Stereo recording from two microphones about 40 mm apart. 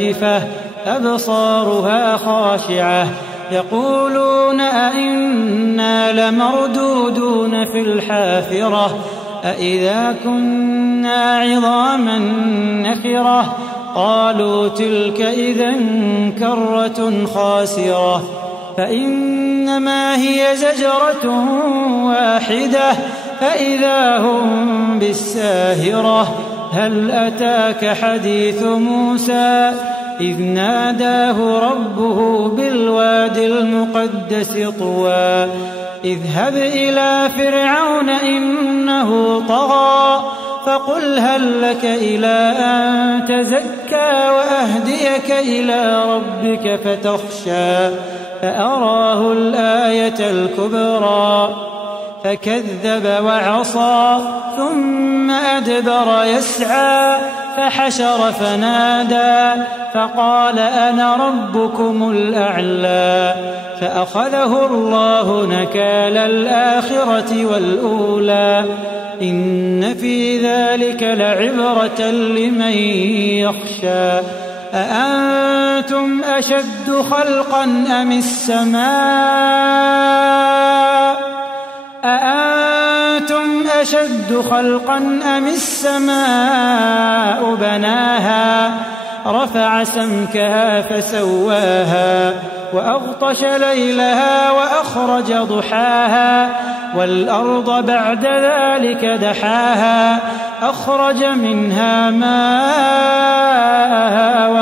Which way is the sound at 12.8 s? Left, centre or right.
Left.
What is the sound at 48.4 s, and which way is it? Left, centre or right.
Music, left.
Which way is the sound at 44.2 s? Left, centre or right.
Left.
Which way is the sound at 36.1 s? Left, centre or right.
Left.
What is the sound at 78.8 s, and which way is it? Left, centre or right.
Mantra, left.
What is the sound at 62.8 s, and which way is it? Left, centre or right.
Music, left.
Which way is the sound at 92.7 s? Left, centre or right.
Left.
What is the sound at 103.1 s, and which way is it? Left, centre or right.
Chant, left.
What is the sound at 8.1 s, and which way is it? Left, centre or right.
Mantra, left.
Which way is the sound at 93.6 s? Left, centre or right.
Left.